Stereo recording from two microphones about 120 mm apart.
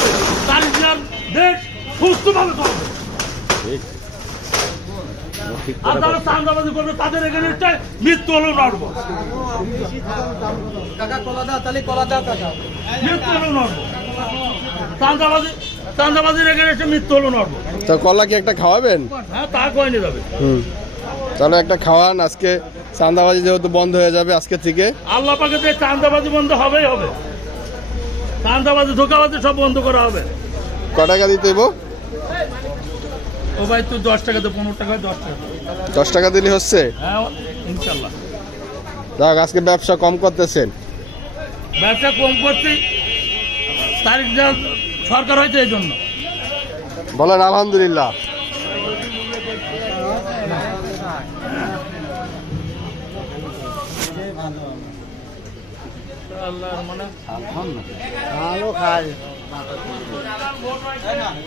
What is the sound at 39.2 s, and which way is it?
A man's voice, 40° left (ahead or behind).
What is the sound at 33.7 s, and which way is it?
A man's voice, 30° left (ahead or behind).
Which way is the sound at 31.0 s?
30° left (ahead or behind).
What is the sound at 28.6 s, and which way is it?
A man's voice, 20° left (ahead or behind).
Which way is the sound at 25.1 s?
10° left (ahead or behind).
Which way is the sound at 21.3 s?
40° left (ahead or behind).